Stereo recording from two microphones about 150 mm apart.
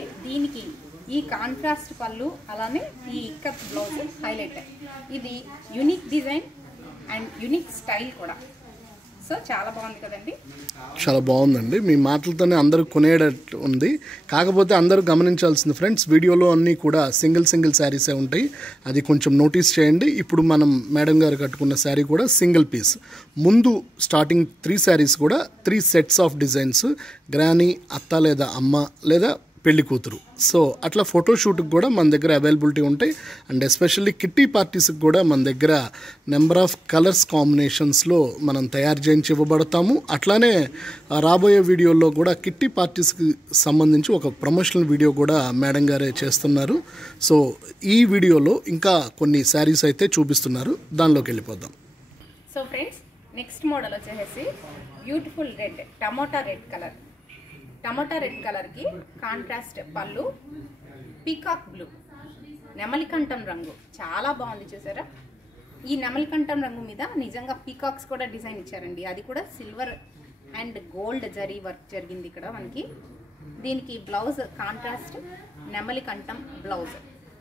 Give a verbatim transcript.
దీనికి ఈ కాంట్రాస్ట్ పళ్ళు అలానే ఈ ఇక్కత్ బ్లౌజ్ హైలైట్. ఇది unique design and unique style కూడా. సో చాలా బాగుంది కదండి, చాలా బాగుందండి. మీ మాటలతోనే అందరూ కొనేటట్టు ఉంది. కాకపోతే అందరూ గమనించాల్సింది ఫ్రెండ్స్, వీడియోలో అన్నీ కూడా సింగిల్ సింగిల్ శారీసే ఉంటాయి, అది కొంచెం నోటీస్ చేయండి. ఇప్పుడు మనం మేడం గారు కట్టుకున్న శారీ కూడా సింగిల్ పీస్. ముందు స్టార్టింగ్ త్రీ శారీస్ కూడా three sets of designs, granny, అత్త లేదా అమ్మ లేదా పెళ్లి కూతురు. సో అట్లా ఫోటోషూట్కి కూడా మన దగ్గర అవైలబిలిటీ ఉంటాయి. అండ్ ఎస్పెషల్లీ కిట్టి పార్టీస్కి కూడా మన దగ్గర నెంబర్ ఆఫ్ కలర్స్ కాంబినేషన్స్లో మనం తయారు చేయించి ఇవ్వబడతాము. అట్లానే రాబోయే వీడియోలో కూడా కిట్టి పార్టీస్కి సంబంధించి ఒక ప్రమోషనల్ వీడియో కూడా మేడం గారే చేస్తున్నారు. సో ఈ వీడియోలో ఇంకా కొన్ని శారీస్ అయితే చూపిస్తున్నారు, దానిలోకి వెళ్ళిపోదాం. సో ఫ్రెండ్స్, నెక్స్ట్ మోడల్ వచ్చేసి beautiful red, tomato red colour. Tomato red కలర్కి కాంట్రాస్ట్ పళ్ళు, పీకాక్ బ్లూ, నెమలికంఠం రంగు చాలా బాగుంది చూసారా. ఈ నెమలికంఠం రంగు మీద నిజంగా పీకాక్స్ కూడా డిజైన్ ఇచ్చారండి, అది కూడా silver and gold zari work జరిగింది ఇక్కడ మనకి. దీనికి బ్లౌజ్ కాంట్రాస్ట్ నెమలికంఠం బ్లౌజ్.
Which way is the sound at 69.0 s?
Centre (ahead or behind).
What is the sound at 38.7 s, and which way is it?
Speech, centre (ahead or behind).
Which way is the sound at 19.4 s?
5° left (ahead or behind).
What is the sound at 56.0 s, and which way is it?
A woman's voice, 15° left (ahead or behind).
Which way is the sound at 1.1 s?
5° left (ahead or behind).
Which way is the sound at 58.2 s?
10° left (ahead or behind).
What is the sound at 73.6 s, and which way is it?
A woman's voice, 10° left (ahead or behind).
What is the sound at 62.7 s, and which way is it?
A woman's voice, centre (ahead or behind).